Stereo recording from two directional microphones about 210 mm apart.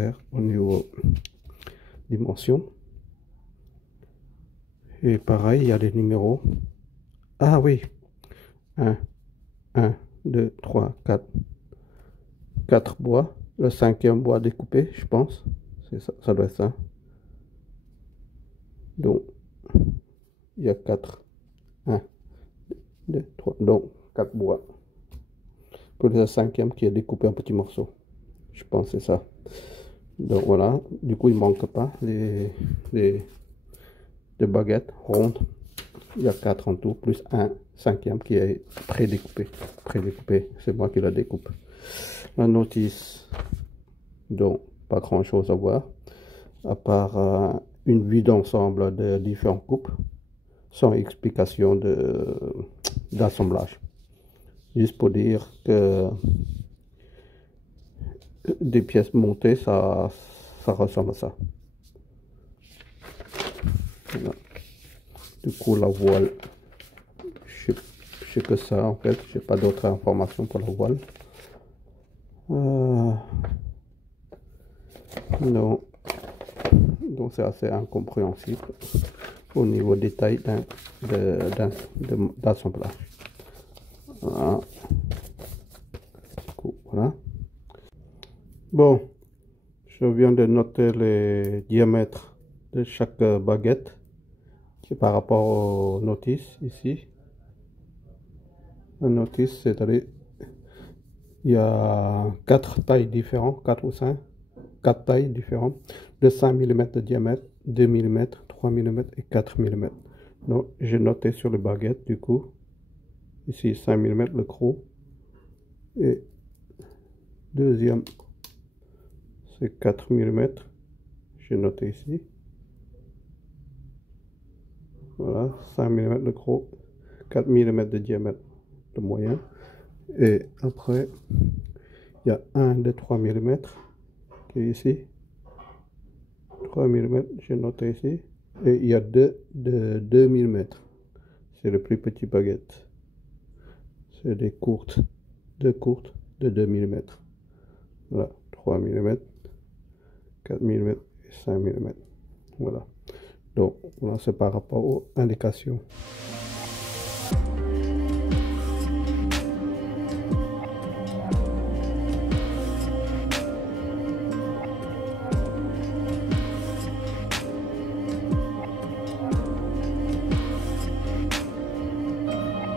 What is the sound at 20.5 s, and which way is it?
Speech, 25° left (ahead or behind).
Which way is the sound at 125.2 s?
15° left (ahead or behind).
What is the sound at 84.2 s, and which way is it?
Speech, 10° left (ahead or behind).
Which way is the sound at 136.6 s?
10° left (ahead or behind).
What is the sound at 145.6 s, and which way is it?
Speech, 25° left (ahead or behind).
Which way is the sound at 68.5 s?
10° left (ahead or behind).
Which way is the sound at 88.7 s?
15° left (ahead or behind).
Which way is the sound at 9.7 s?
30° left (ahead or behind).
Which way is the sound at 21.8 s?
25° left (ahead or behind).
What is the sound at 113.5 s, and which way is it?
Speech, 10° left (ahead or behind).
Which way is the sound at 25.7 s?
25° left (ahead or behind).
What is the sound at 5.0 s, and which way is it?
Speech, 40° left (ahead or behind).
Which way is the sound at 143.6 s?
20° left (ahead or behind).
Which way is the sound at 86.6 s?
15° left (ahead or behind).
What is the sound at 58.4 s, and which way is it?
Speech, 10° left (ahead or behind).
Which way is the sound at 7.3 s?
30° left (ahead or behind).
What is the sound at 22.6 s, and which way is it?
Speech, 20° left (ahead or behind).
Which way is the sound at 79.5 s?
15° left (ahead or behind).